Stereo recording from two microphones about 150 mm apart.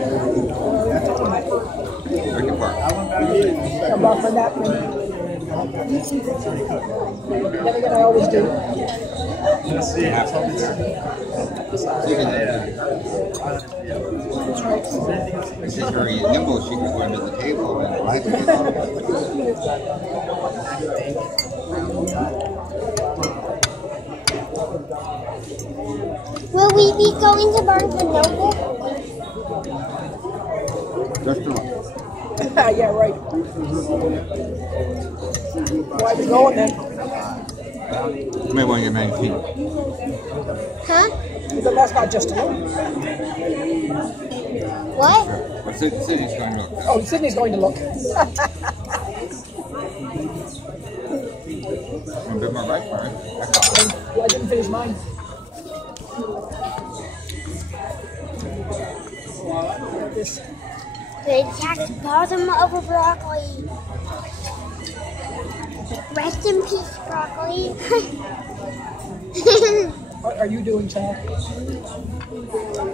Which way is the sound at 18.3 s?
15° right (ahead or behind).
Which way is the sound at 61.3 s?
5° left (ahead or behind).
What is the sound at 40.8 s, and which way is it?
A child's voice, 65° right (ahead or behind).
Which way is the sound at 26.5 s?
25° right (ahead or behind).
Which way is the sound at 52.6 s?
40° right (ahead or behind).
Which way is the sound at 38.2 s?
30° right (ahead or behind).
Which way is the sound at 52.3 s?
25° right (ahead or behind).